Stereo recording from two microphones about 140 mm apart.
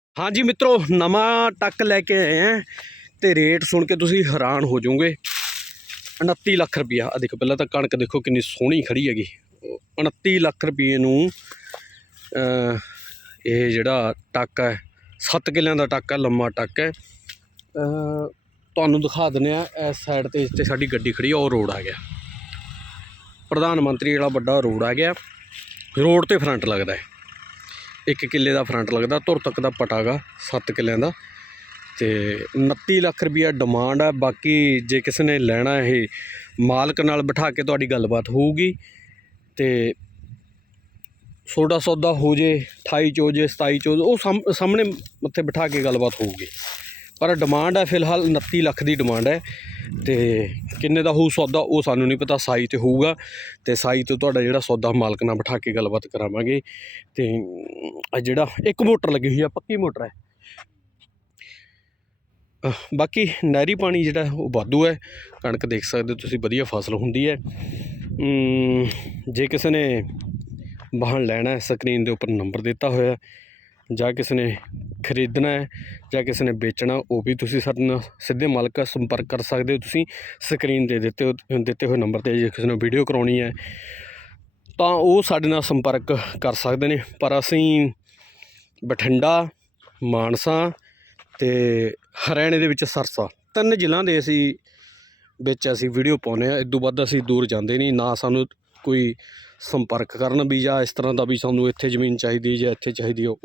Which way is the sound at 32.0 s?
Centre (ahead or behind).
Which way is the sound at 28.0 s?
5° right (ahead or behind).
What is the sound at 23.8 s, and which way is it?
Speech, 10° left (ahead or behind).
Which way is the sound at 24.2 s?
10° right (ahead or behind).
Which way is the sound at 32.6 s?
15° right (ahead or behind).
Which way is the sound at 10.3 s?
15° right (ahead or behind).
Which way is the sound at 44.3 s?
5° left (ahead or behind).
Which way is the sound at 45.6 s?
20° left (ahead or behind).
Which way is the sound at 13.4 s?
5° right (ahead or behind).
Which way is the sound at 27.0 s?
90° right.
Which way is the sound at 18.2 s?
20° left (ahead or behind).